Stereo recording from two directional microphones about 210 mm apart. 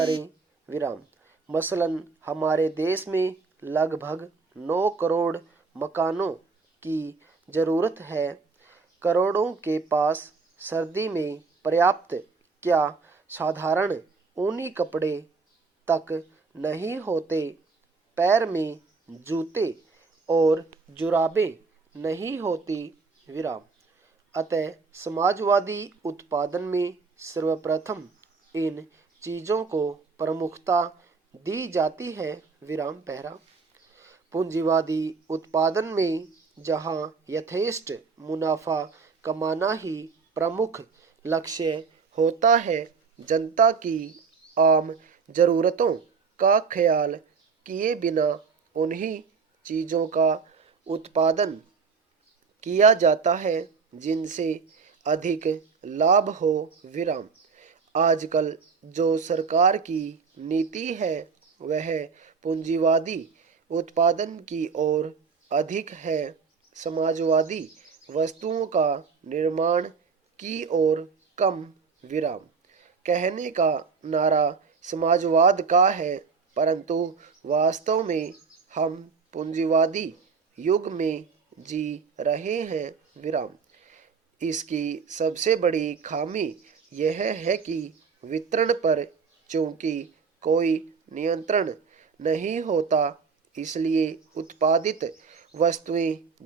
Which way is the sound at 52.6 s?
35° right (ahead or behind).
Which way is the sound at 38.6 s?
15° right (ahead or behind).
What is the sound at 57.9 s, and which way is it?
Speech, 35° right (ahead or behind).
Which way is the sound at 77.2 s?
35° right (ahead or behind).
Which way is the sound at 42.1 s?
35° right (ahead or behind).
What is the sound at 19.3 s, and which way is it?
Speech, 10° right (ahead or behind).